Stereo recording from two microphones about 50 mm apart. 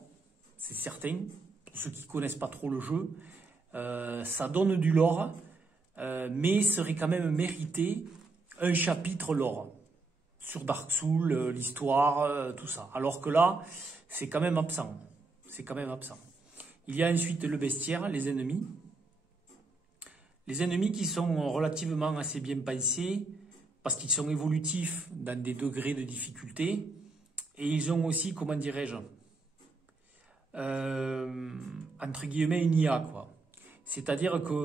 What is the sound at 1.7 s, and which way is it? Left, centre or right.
A man's voice, right.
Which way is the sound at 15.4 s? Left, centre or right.
Right.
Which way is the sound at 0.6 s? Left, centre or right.
Right.